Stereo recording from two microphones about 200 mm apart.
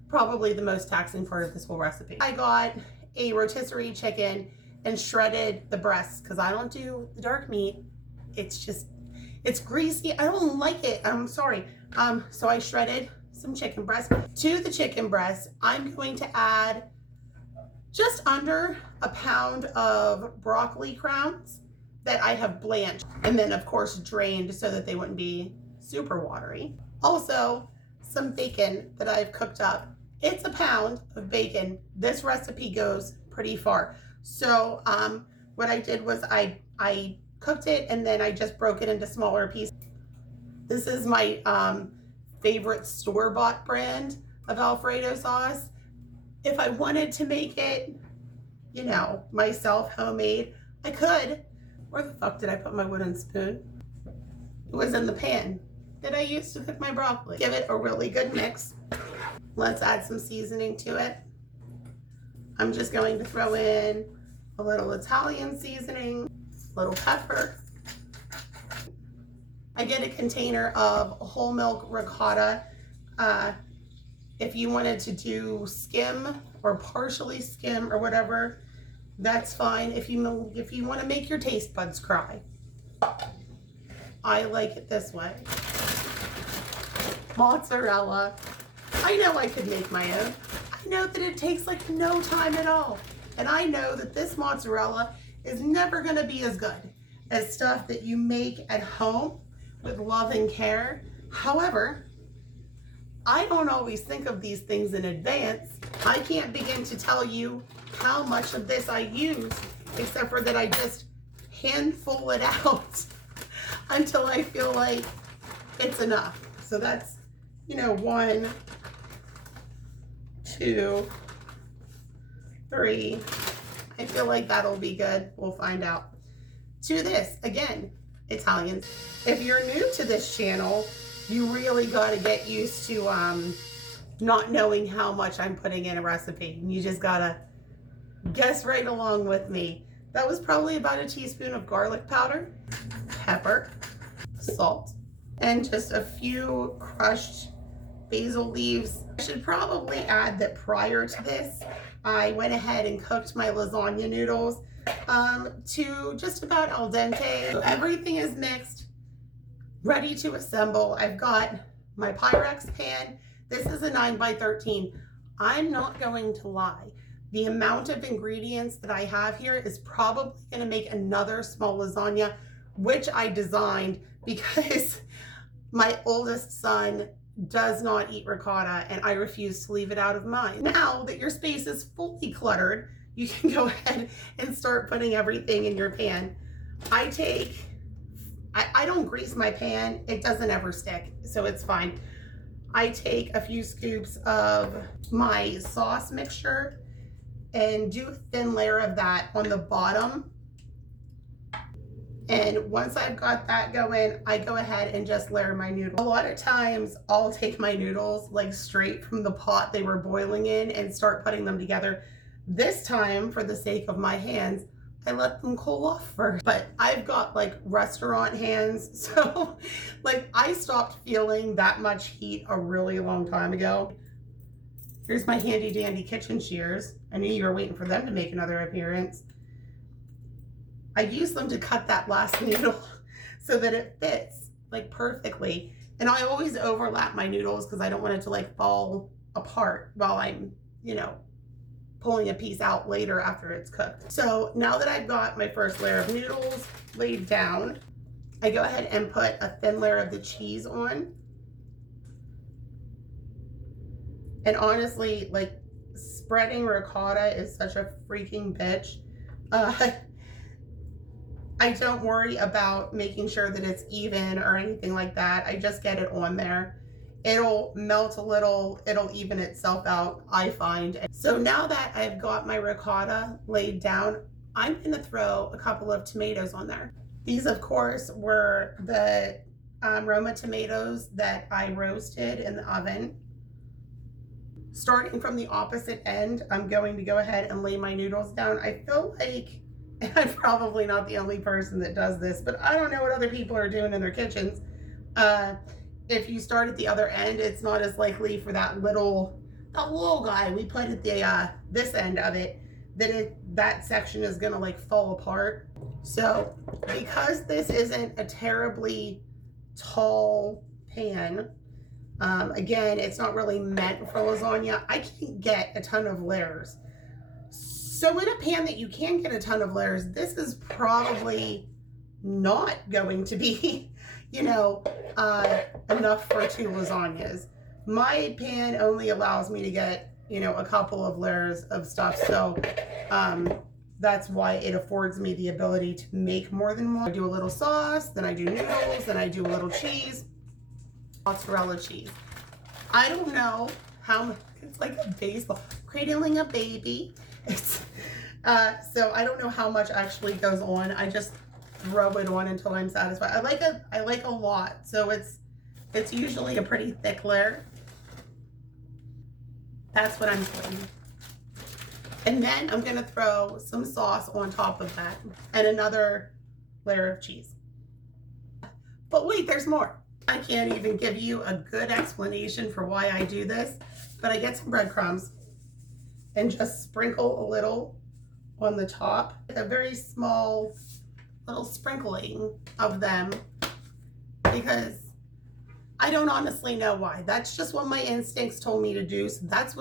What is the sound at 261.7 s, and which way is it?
Speech, 15° left (ahead or behind).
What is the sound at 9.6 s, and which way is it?
A woman's voice, 15° left (ahead or behind).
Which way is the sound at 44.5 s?
20° left (ahead or behind).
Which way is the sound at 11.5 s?
15° left (ahead or behind).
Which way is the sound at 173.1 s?
20° left (ahead or behind).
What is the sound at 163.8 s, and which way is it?
Speech, 20° left (ahead or behind).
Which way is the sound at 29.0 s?
15° left (ahead or behind).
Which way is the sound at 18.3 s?
15° left (ahead or behind).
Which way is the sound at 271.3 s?
15° left (ahead or behind).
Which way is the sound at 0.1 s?
15° left (ahead or behind).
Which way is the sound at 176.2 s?
15° left (ahead or behind).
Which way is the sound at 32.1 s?
15° left (ahead or behind).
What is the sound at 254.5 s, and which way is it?
Speech, 15° left (ahead or behind).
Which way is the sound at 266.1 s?
15° left (ahead or behind).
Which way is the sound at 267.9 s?
15° left (ahead or behind).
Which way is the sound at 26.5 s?
15° left (ahead or behind).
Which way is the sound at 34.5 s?
15° left (ahead or behind).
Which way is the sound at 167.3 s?
20° left (ahead or behind).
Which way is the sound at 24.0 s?
15° left (ahead or behind).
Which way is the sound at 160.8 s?
15° left (ahead or behind).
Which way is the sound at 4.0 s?
20° left (ahead or behind).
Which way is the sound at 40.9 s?
20° left (ahead or behind).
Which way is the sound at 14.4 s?
15° left (ahead or behind).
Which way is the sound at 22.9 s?
15° left (ahead or behind).